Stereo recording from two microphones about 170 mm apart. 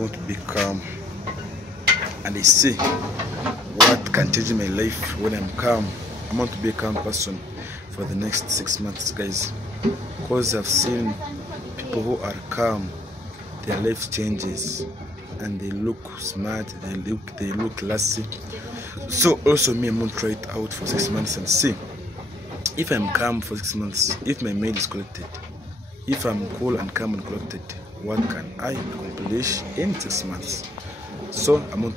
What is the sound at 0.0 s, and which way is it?
Speech, 15° right (ahead or behind).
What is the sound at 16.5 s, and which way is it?
Speech, 20° right (ahead or behind).